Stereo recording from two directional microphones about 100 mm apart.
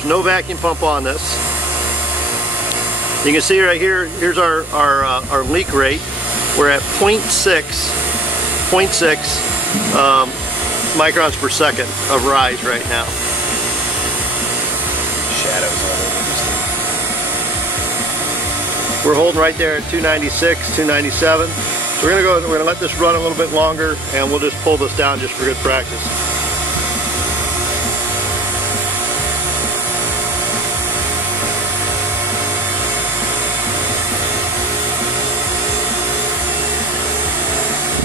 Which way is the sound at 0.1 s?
10° right (ahead or behind).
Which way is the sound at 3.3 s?
10° right (ahead or behind).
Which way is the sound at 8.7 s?
5° right (ahead or behind).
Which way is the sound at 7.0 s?
5° right (ahead or behind).